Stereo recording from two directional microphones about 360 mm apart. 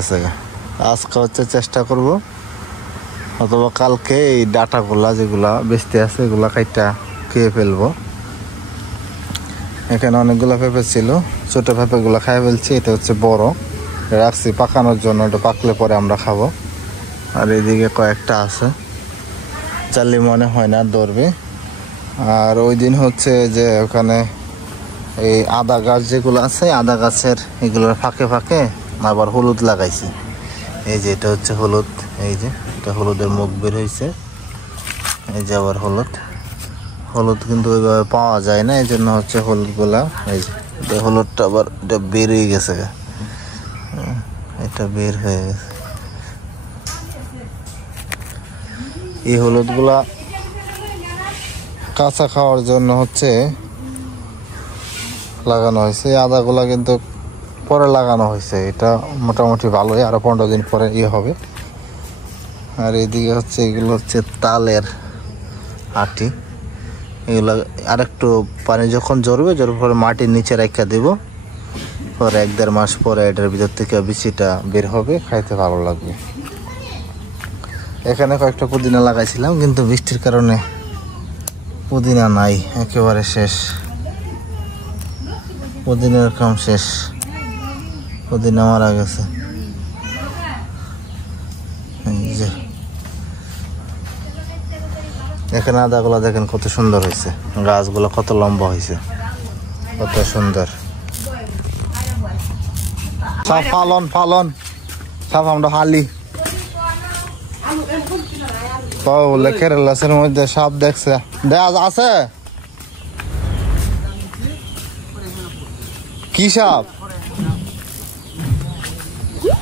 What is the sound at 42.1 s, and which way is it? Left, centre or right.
Speech, right.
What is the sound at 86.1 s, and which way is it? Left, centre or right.
Speech, centre.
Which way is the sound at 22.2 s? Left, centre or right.
Centre.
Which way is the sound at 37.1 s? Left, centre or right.
Centre.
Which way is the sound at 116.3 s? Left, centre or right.
Centre.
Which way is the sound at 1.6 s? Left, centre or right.
Centre.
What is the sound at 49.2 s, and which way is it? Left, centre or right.
Speech, centre.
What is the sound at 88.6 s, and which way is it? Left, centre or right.
Speech, centre.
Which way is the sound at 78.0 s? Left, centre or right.
Centre.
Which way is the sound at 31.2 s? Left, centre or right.
Centre.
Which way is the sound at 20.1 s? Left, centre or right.
Right.